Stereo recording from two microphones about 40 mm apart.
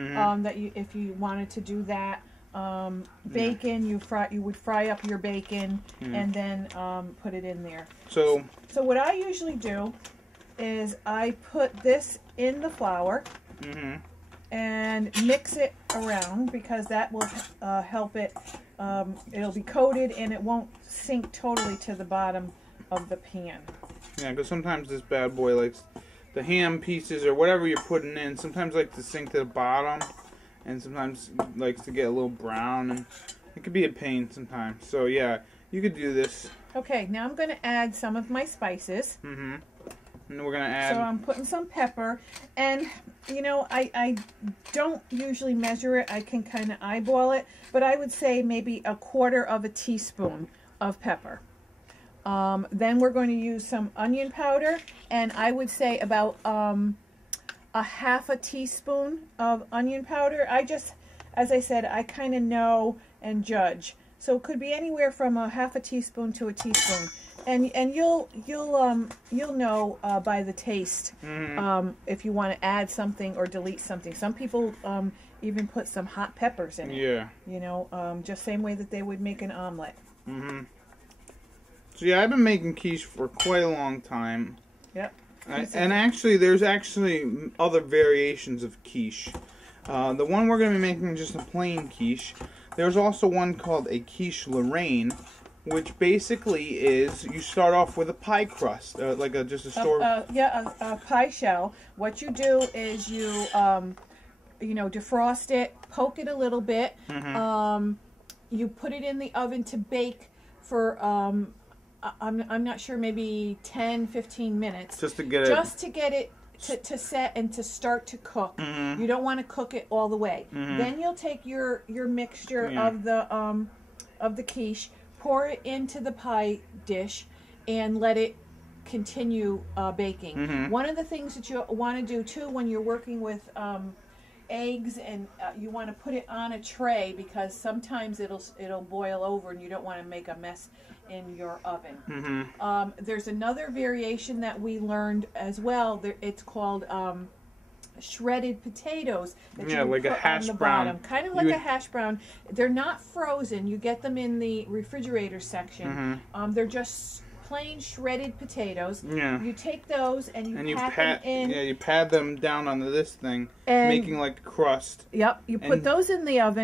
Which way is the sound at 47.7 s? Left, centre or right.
Right.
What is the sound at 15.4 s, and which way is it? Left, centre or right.
Speech, right.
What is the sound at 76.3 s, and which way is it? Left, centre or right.
Speech, right.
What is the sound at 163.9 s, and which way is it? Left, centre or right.
Speech, centre.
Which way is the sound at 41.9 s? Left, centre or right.
Right.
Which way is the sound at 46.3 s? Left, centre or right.
Right.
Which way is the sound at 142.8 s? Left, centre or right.
Centre.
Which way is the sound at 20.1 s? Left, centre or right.
Centre.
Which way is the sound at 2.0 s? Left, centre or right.
Centre.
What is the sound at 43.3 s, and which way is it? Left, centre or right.
A woman's voice, right.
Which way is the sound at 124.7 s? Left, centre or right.
Right.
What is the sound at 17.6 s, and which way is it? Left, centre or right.
Speech, centre.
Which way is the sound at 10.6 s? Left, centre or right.
Right.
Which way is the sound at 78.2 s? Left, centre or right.
Right.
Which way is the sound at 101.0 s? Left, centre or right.
Right.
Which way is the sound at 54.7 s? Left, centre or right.
Centre.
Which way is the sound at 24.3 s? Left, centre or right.
Centre.